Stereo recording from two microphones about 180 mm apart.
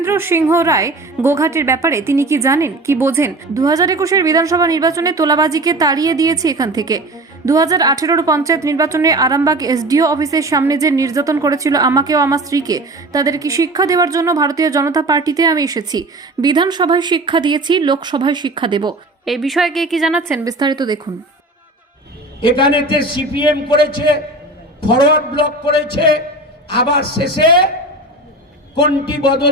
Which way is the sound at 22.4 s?
30° left (ahead or behind).